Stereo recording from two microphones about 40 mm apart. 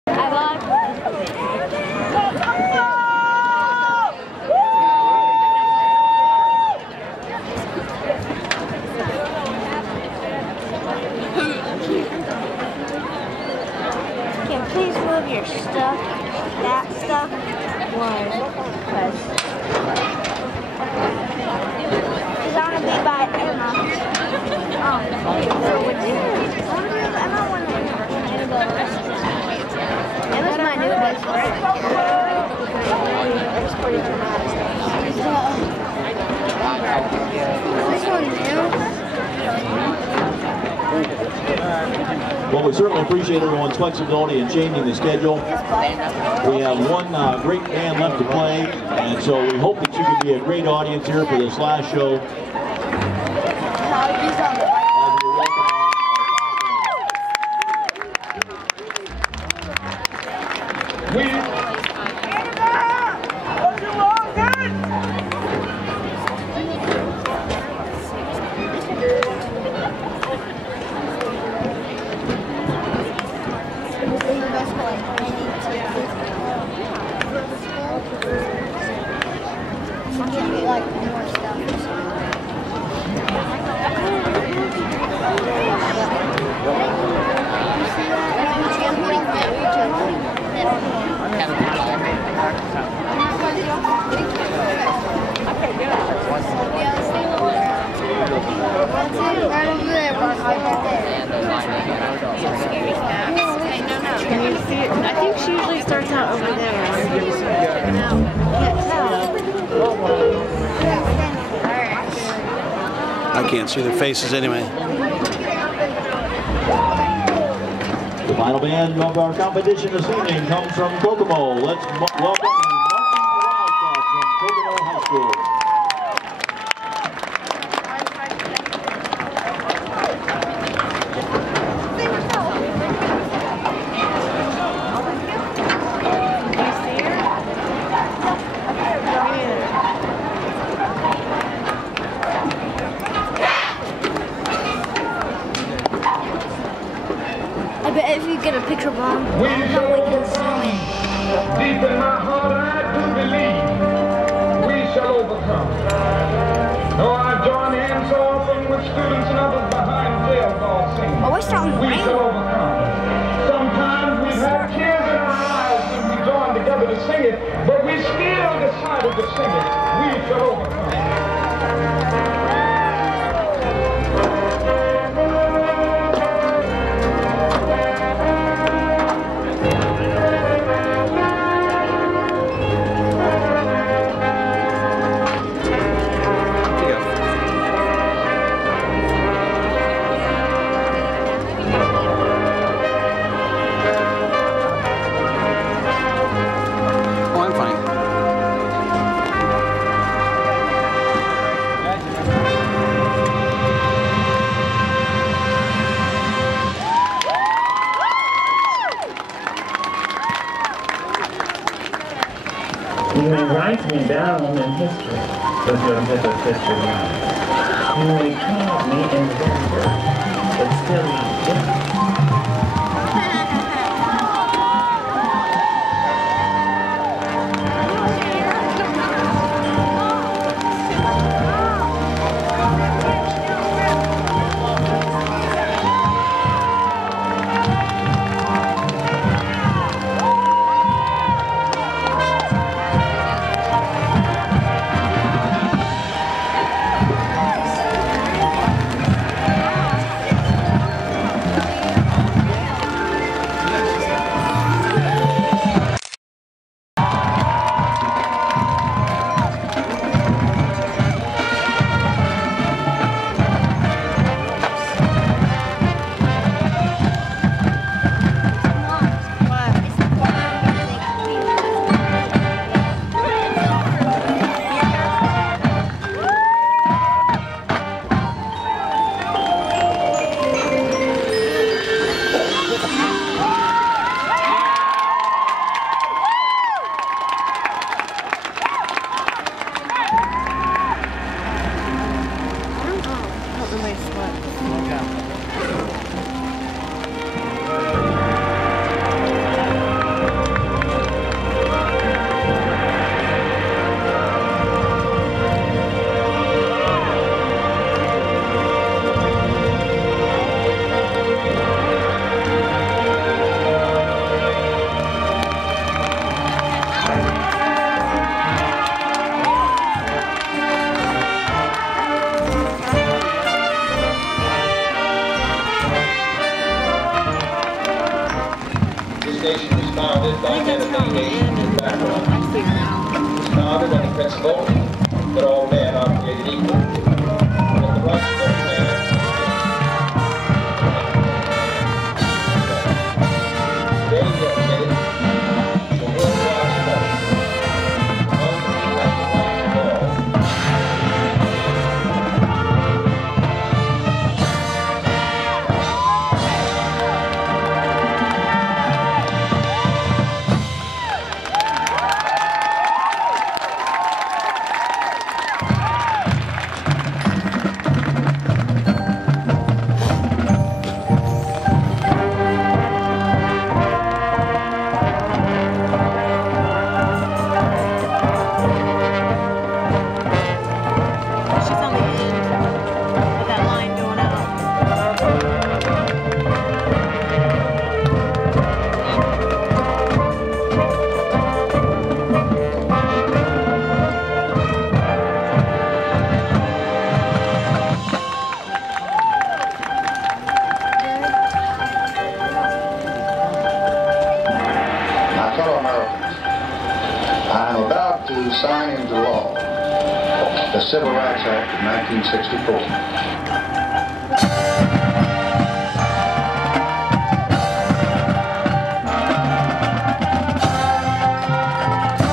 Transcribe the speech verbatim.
Please move your stuff, that stuff, one, because I want to be by Emma. Oh, so would you? I want to be by Emma when Emma's my new best friend. It's pretty dramatic. This one new? Well, we certainly appreciate everyone's flexibility in changing the schedule. We have one uh, great band left to play, and so we hope that you can be a great audience here for this last show. Like more stuff. Can you see it? I think she usually starts out over there. No, can't tell. I can't see their faces anyway. The final band of our competition this evening comes from Kokomo. Let's welcome the Wildcats from Kokomo High School. But if you get a picture of them, probably can zoom in. Deep in my heart, I do believe we shall overcome. Though I join hands so often with students and others behind jail ball singing. Oh, we're starting we shall overcome. Sometimes we've had tears in our eyes when we joined together to sing it, but we still decided to sing it. We shall overcome. He writes me down in history. That's what I'm saying, that's history now. And when he called me in November, it's still not there. station was founded by Medicaid Nation background. It was founded on the principle that all men are created equal, that the rights of every man they dedicated the worldwide study of the rights of all. I'm about to sign into law the Civil Rights Act of nineteen sixty-four.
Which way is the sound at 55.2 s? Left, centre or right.
Left.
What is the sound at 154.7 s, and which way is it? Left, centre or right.
Music, centre.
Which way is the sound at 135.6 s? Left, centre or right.
Right.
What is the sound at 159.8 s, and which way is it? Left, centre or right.
Music, centre.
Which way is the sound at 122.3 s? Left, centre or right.
Left.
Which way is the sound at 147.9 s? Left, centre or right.
Centre.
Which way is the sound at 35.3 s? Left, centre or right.
Centre.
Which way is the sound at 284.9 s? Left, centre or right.
Right.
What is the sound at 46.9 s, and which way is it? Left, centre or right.
Speech, right.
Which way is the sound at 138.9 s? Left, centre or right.
Centre.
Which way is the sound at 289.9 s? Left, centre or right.
Right.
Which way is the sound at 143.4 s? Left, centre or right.
Centre.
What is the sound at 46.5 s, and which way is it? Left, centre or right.
Speech, right.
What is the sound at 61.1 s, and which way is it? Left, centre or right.
Run, right.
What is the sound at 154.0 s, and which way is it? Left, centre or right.
Music, right.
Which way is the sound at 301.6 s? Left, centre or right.
Centre.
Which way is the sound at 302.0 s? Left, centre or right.
Centre.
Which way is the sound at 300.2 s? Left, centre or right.
Right.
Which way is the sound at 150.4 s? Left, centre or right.
Centre.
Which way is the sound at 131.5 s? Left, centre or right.
Right.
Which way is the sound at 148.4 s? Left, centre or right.
Centre.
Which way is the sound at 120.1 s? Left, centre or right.
Centre.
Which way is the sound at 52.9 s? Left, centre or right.
Right.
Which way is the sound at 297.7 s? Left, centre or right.
Centre.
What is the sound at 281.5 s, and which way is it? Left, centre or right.
Music, centre.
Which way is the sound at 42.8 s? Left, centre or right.
Right.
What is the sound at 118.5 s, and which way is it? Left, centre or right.
A man's voice, centre.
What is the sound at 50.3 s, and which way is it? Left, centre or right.
Speech, right.